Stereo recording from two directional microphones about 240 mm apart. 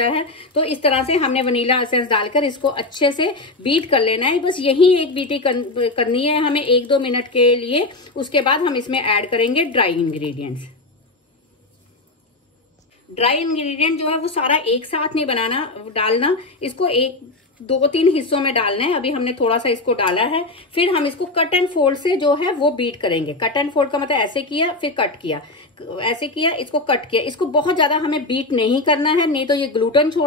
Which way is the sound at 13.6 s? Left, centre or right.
Left.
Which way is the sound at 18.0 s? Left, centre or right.
Left.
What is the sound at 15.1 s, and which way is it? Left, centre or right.
A woman's voice, left.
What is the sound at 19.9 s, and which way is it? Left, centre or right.
A woman's voice, left.